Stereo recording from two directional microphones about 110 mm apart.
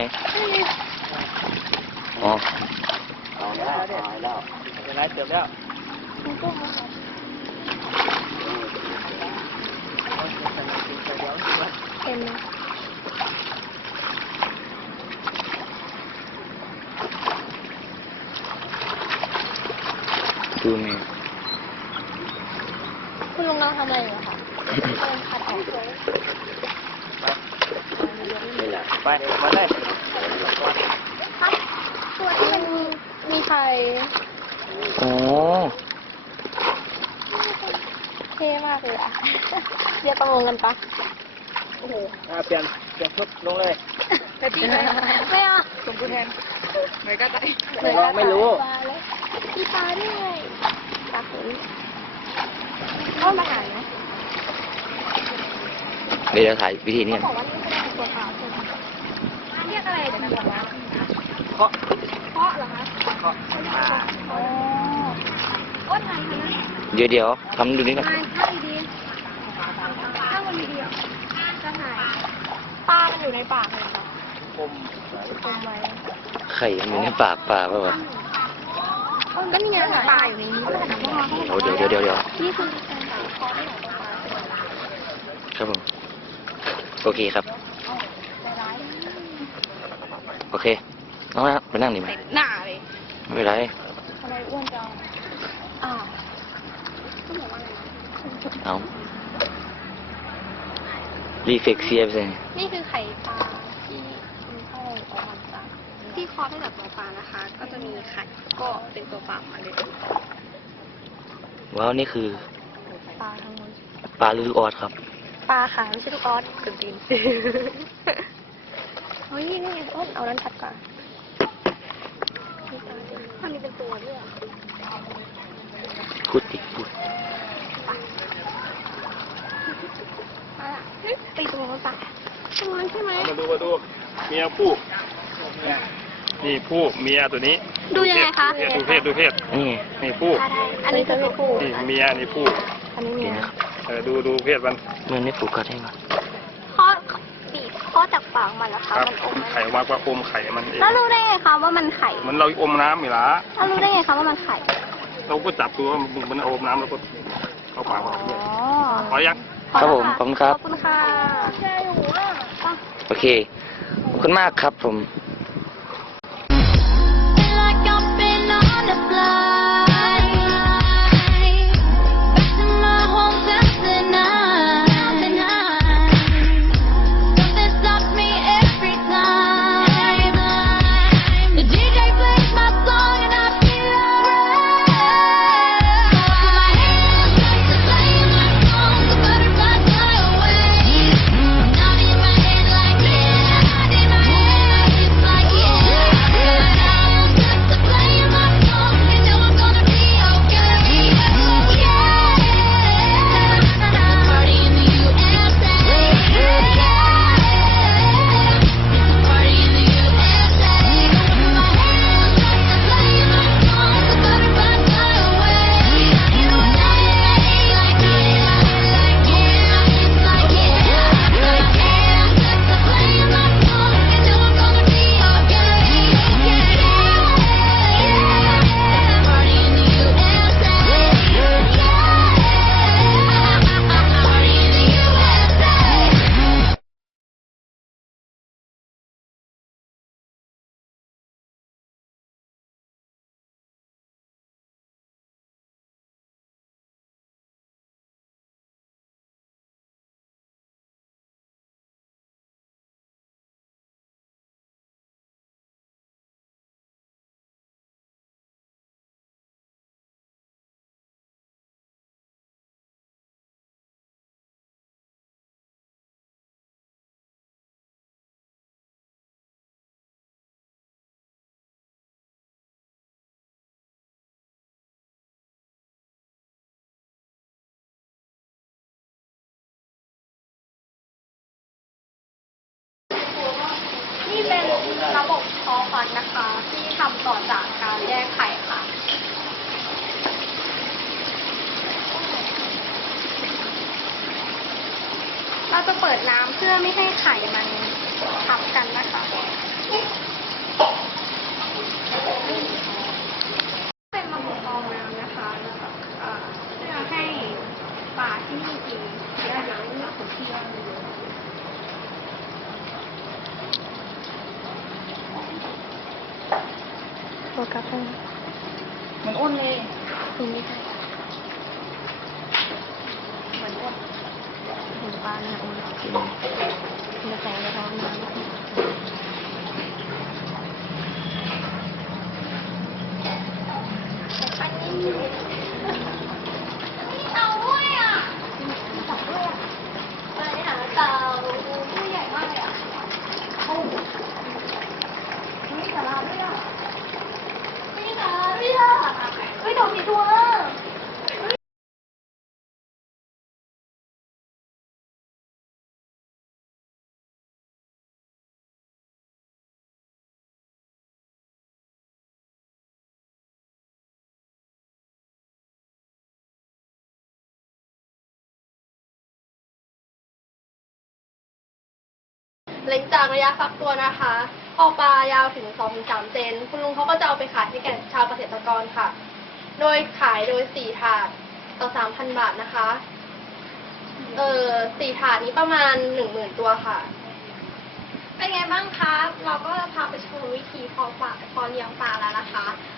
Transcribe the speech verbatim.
อ๋อเอาแล้วเอาแล้วเป็นไรเติมแล้วเห็นไหมดูไงคุณลุงเราทำอะไรอยู่คะกำลังขัดออกไปมาได้ครับตัวที่มันมีมีไข่โอ้เท่มากเลยอ่ะเดี๋ยวต้องลงกันปะโอ้โหเปลี่ยนเปลี่ยนชุดลงเลยแต่พี่ไม่ไม่เอาส่งผู้แทนไหนก็ได้ไหนก็ไม่รู้พี่ปลาด้วยปลาขุนเข้ามาหาไหมเดี๋ยวถ่ายวิธีนี้บอกว่านี่เป็นตัวขาวเรียกอะไรเดี๋ยวนะบอกว่าเคาะเคาะเหรอคะเคาะอ๋ออ้นไหนคะนะเดี๋ยวเดี๋ยวทำดูนี่นะถ้าดีถ้าวันดีๆจะหายปลามันอยู่ในปากเลยค่ะผมผมไว้ไข่มันอยู่ในปากปลาป่ะวะก็นี่ไงปลาอยู่ในนี้เดี๋ยวเดี๋ยวเดี๋ยวเดี๋ยวนี่คือครับผมโอเคครับโอเคน้องไปนั่งดิไหมหน้าเลยไม่เป็นไรอะไรอ้วนจังอ่าเอารีเฟกเซียไปเลยนี่คือไข่ปลาที่คุณพ่อออกมาจากที่คลอดได้จากตัวปลานะคะก็จะมีไข่ก็เป็นตัวปลามาเลยว้าวนี่คือปลาทั้งหมดปลาหรือลูกออสครับปลาค่ะไม่ใช่ลูกออสกระดิ่งเฮ้ยนี่ไงอ้นเอานั้นชัดกว่ามันมีเป็นตัวด้วยพูดติพูดตีตัวมันปะใช่ไหมใช่ไหมมาดูมาดูเมียผู้นี่ผู้เมียตัวนี้ดูยังไงคะดูเพศดูเพศนี่นี่ผู้อันนี้คือผู้นี่เมียนี่ผู้อันนี้เมียเออดูดูเพศมันมันไม่ผูกกันได้ไหมข้อปีกข้อจากปากมันแล้วคะมันอมไข่ว่าว่าอมไข่มันเองแล้วรู้ได้ไงคะว่ามันไข่เหมือนเราอมน้ำอยู่ละแล้วรู้ได้ไงคะว่ามันไข่เราก็จับตัวมันอมน้ำแล้วก็เข้าปากอ๋อพอยังครับผมขอบคุณครับขอบคุณค่ะโอเคขอบคุณมากครับผม นี่เป็นระบบคอฟันนะคะที่ทำต่อจากการแยกไข่ค่ะเราจะเปิดน้ำเพื่อไม่ให้ไข่มันทับกันนะคะเป็นระบบฟองน้ำนะคะเพื่อให้ปลาที่นี่กินเยอะๆเลือกของที่โฟกัสไปเหมือนอ้นเลยตรงนี้ค่ะเหมือนอ้นเห็นปลาเนี่ยอ้นกินกินกาแฟในท้องน้ำอันนี้เต่าด้วยอ่ะเต่าด้วยอ่ะอะไรเนี่ยเต่าตัวใหญ่มากเลยอ่ะโอ้นี่สาราด้วยอ่ะไม่ต้องมีตัวหลังจากระยะฟักตัวนะคะพอปลายาวถึง สองถึงสาม เซนคุณลุงเขาก็จะเอาไปขายให้แก่ชาวเกษตรกรค่ะโดยขายโดยสี่ถาดต่อ สามพัน บาทนะคะเออสี่ถาดนี้ประมาณ หนึ่งหมื่น ตัวค่ะเป็นไงบ้างคะเราก็จะพาไปชมวิธีเพาะปลาเพาะเลี้ยงปลาแล้วนะคะ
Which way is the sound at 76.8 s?
20° left (ahead or behind).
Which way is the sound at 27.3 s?
15° right (ahead or behind).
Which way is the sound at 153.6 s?
20° left (ahead or behind).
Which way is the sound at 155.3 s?
Centre (ahead or behind).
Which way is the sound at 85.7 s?
15° right (ahead or behind).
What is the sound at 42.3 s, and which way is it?
Speech, 30° right (ahead or behind).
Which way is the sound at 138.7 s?
15° right (ahead or behind).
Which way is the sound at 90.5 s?
Centre (ahead or behind).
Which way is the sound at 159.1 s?
5° right (ahead or behind).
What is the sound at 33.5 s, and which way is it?
Speech, 30° left (ahead or behind).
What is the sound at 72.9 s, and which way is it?
Speech, 20° right (ahead or behind).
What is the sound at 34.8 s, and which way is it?
Speech, 20° right (ahead or behind).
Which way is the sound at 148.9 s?
20° left (ahead or behind).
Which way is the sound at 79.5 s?
25° right (ahead or behind).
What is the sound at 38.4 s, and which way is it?
Speech, 30° left (ahead or behind).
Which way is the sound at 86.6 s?
Centre (ahead or behind).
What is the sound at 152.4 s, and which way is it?
Speech, centre (ahead or behind).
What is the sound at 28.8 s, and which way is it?
Speech, 25° right (ahead or behind).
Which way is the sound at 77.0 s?
Centre (ahead or behind).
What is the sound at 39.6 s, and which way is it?
Speech, 25° right (ahead or behind).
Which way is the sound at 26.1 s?
30° right (ahead or behind).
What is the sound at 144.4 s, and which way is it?
Speech, 5° left (ahead or behind).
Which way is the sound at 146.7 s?
20° left (ahead or behind).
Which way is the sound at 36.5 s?
25° right (ahead or behind).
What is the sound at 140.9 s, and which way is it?
Speech, 20° right (ahead or behind).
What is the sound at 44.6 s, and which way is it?
Speech, 30° left (ahead or behind).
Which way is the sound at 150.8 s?
20° left (ahead or behind).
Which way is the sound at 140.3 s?
20° left (ahead or behind).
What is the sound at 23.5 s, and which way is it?
Speech, 25° left (ahead or behind).